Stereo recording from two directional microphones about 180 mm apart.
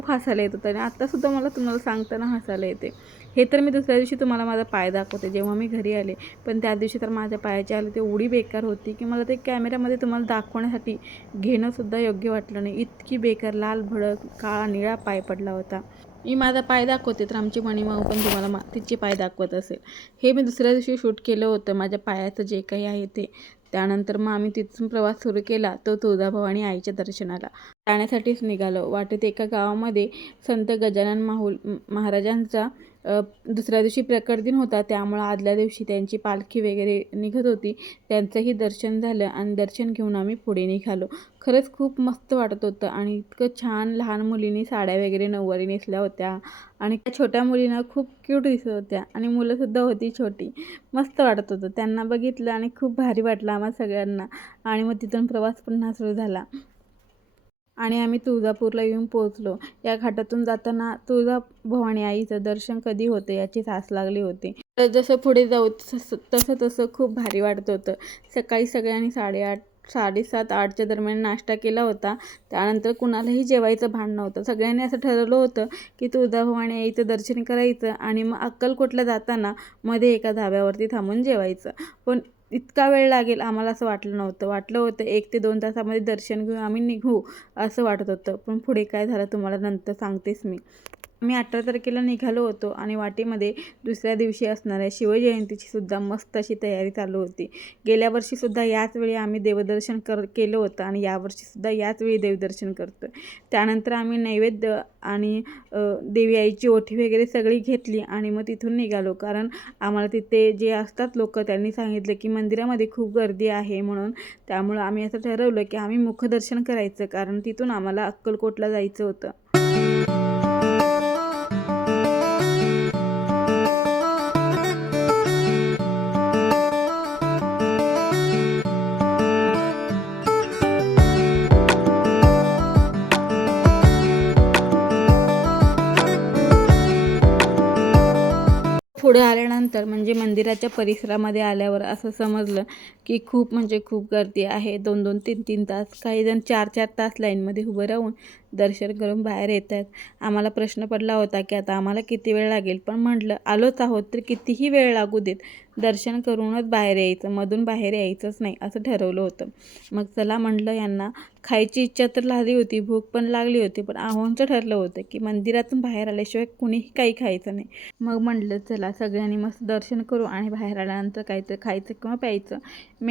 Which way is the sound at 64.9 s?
30° right (ahead or behind).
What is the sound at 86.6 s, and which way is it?
Speech, 15° right (ahead or behind).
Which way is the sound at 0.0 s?
15° right (ahead or behind).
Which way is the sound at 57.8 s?
15° right (ahead or behind).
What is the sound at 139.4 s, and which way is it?
A woman's voice, 15° right (ahead or behind).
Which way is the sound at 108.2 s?
15° right (ahead or behind).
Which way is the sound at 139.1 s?
25° right (ahead or behind).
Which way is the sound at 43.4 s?
20° right (ahead or behind).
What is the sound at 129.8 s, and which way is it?
Music, centre (ahead or behind).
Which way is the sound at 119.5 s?
Centre (ahead or behind).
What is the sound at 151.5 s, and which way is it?
Speech, 10° right (ahead or behind).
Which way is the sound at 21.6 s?
20° right (ahead or behind).